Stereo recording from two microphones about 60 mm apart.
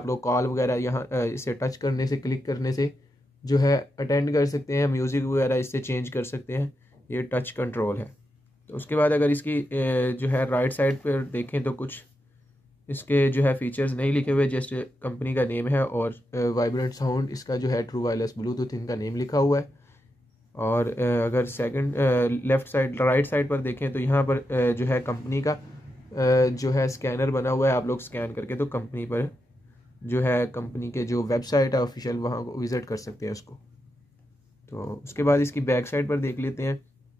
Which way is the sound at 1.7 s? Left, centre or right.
Left.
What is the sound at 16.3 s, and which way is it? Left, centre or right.
Speech, left.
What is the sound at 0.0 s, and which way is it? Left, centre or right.
Speech, left.